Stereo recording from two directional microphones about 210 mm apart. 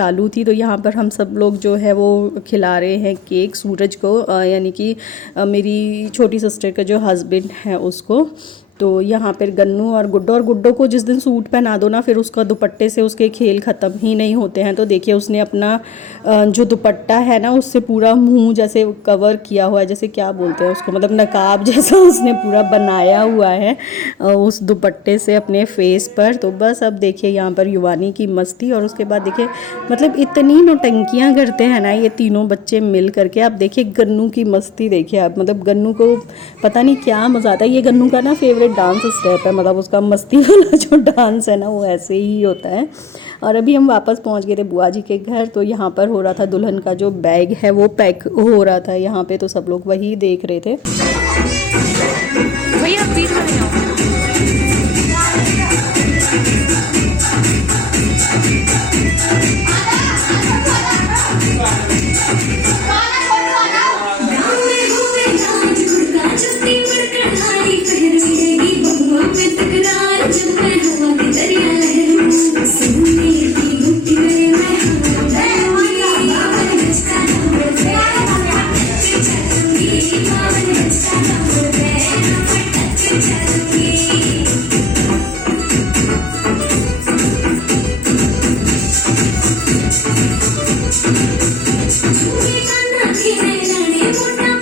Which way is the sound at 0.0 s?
35° left (ahead or behind).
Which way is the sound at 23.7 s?
40° left (ahead or behind).